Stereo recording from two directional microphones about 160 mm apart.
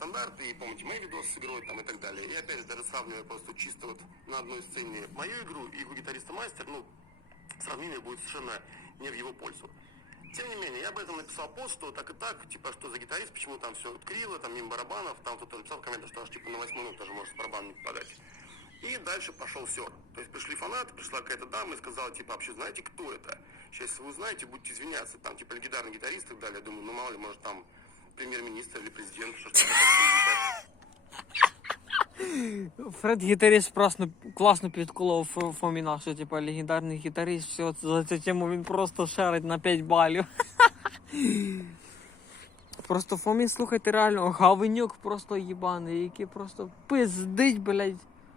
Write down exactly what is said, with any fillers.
стандарты, и помните мои видосы с игрой там и так далее. И опять же, даже сравнивая просто чисто вот на одной сцене мою игру и игру гитариста Мастер, ну, сравнение будет совершенно не в его пользу. Тем не менее, я об этом написал пост, что так и так, типа, что за гитарист, почему там все криво, там мимо барабанов, там кто-то написал в комментах, что аж типа на восьмой минут даже может с барабаном не попадать. И дальше пошел все. То есть пришли фанаты, пришла какая-то дама и сказала, типа, вообще знаете, кто это? Сейчас, если вы узнаете, будете извиняться, там, типа, легендарный гитарист и так далее. Я думаю, ну, мало ли, может, там премьер-министр или президент, что-то такое. Фред гітарист просто класно підколов Фоміна, що, типа, легендарний гітарист, все, за цю тему він просто шарить на п'ять балів. Просто Фомін, слухайте, реально, говенюк просто їбаний, який просто пиздить, блядь.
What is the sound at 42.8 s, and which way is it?
Speech, 20° left (ahead or behind).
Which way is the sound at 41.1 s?
15° left (ahead or behind).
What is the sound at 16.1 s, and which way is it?
Radio, 25° right (ahead or behind).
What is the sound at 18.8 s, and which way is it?
Speech, 20° right (ahead or behind).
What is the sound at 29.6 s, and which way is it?
Neigh, 15° right (ahead or behind).